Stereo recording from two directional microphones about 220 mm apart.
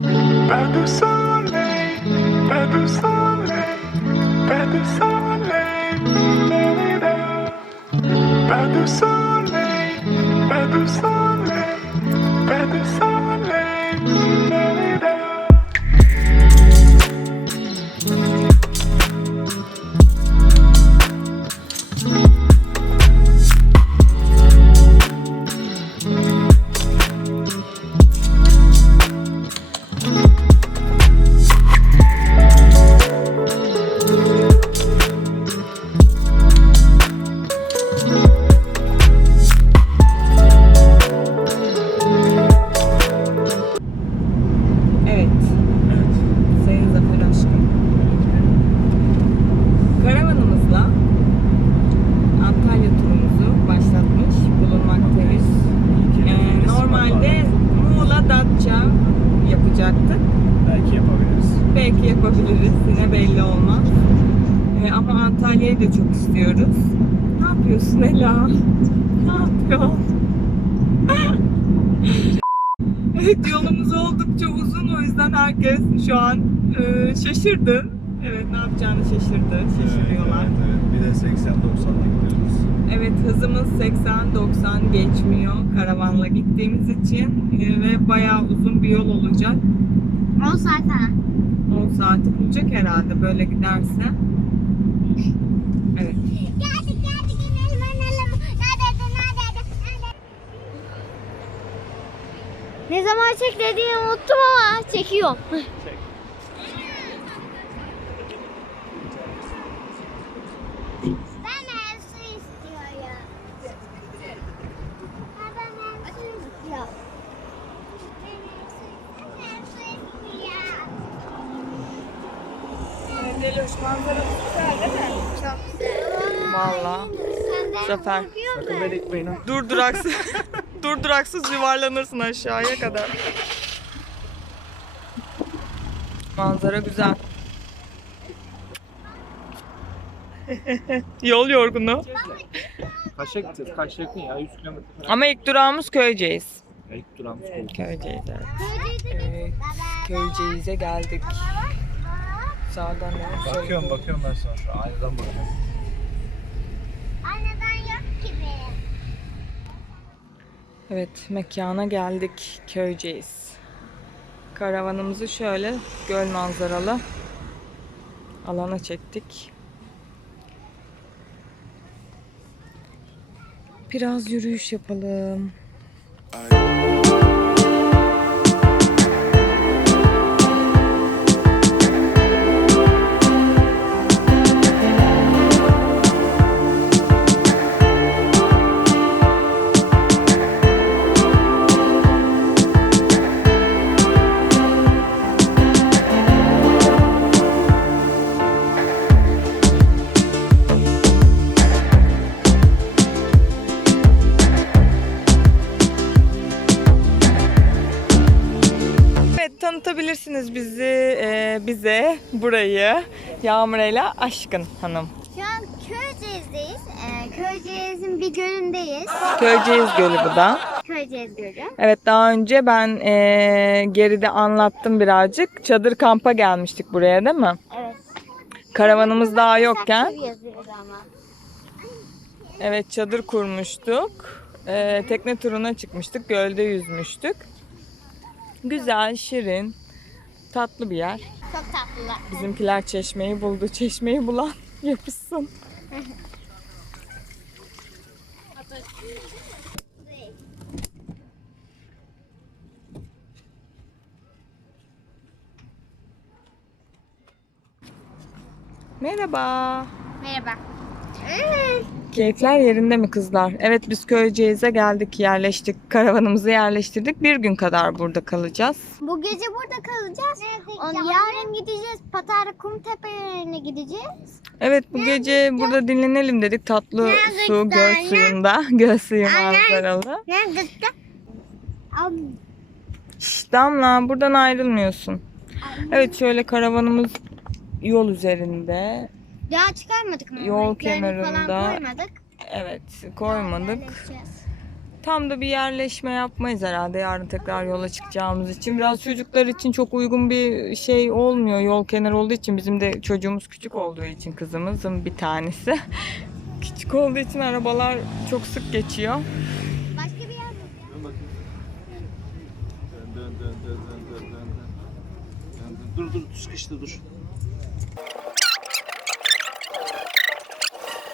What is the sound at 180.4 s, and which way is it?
Music, centre (ahead or behind).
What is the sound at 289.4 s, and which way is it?
Speech, 30° right (ahead or behind).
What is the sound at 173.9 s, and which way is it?
Speech, 10° right (ahead or behind).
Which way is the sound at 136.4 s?
Centre (ahead or behind).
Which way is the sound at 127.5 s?
20° right (ahead or behind).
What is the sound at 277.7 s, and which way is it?
Child singing, 45° right (ahead or behind).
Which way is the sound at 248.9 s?
20° right (ahead or behind).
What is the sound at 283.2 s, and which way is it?
A woman's voice, 10° right (ahead or behind).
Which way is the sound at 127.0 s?
10° right (ahead or behind).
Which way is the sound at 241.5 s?
15° left (ahead or behind).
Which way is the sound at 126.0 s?
20° right (ahead or behind).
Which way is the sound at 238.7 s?
5° left (ahead or behind).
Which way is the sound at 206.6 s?
Centre (ahead or behind).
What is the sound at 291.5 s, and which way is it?
A woman's voice, 5° left (ahead or behind).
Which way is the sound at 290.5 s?
10° left (ahead or behind).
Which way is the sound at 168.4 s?
Centre (ahead or behind).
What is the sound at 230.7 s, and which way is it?
Speech, 20° left (ahead or behind).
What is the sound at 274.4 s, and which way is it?
Speech, centre (ahead or behind).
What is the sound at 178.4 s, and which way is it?
Music, centre (ahead or behind).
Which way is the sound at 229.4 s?
Centre (ahead or behind).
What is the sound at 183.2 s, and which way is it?
Music, centre (ahead or behind).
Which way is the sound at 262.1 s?
5° left (ahead or behind).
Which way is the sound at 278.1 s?
40° right (ahead or behind).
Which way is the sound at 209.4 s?
Centre (ahead or behind).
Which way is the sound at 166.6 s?
Centre (ahead or behind).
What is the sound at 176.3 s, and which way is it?
Music, centre (ahead or behind).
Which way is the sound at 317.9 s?
Centre (ahead or behind).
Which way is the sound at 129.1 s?
Centre (ahead or behind).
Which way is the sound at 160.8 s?
5° right (ahead or behind).